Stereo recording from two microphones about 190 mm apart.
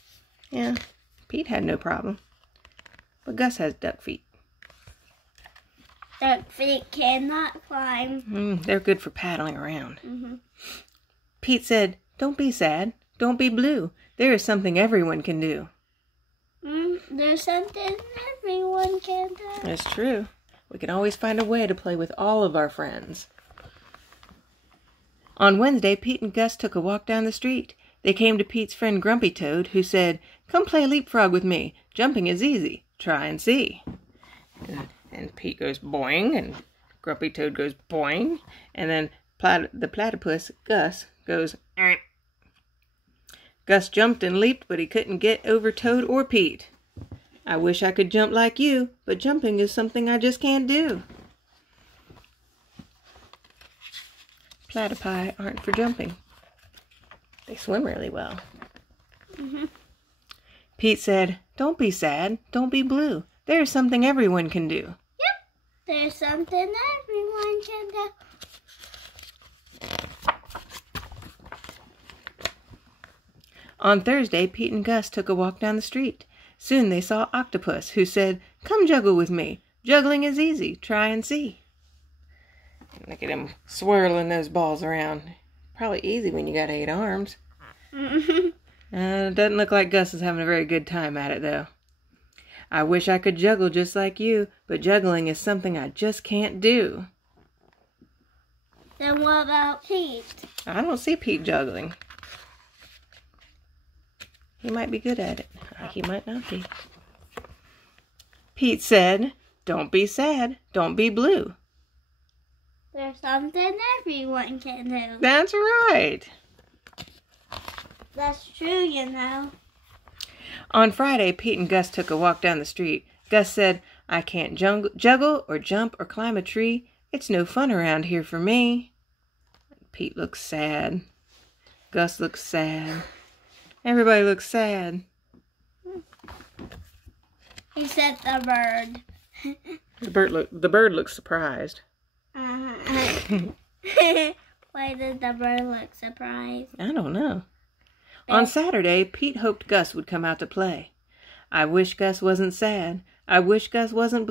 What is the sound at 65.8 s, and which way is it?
A child's voice, 60° right (ahead or behind).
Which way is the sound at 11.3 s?
10° right (ahead or behind).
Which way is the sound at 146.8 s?
Centre (ahead or behind).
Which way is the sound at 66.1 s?
60° right (ahead or behind).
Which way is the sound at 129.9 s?
Centre (ahead or behind).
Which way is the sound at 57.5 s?
10° right (ahead or behind).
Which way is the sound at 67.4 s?
60° right (ahead or behind).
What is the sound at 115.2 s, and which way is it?
Speech, centre (ahead or behind).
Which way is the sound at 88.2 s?
60° right (ahead or behind).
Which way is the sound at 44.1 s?
Centre (ahead or behind).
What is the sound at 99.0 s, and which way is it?
A child's voice, 60° right (ahead or behind).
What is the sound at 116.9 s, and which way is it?
Crumpling, 30° left (ahead or behind).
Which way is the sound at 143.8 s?
60° right (ahead or behind).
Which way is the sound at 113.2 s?
50° right (ahead or behind).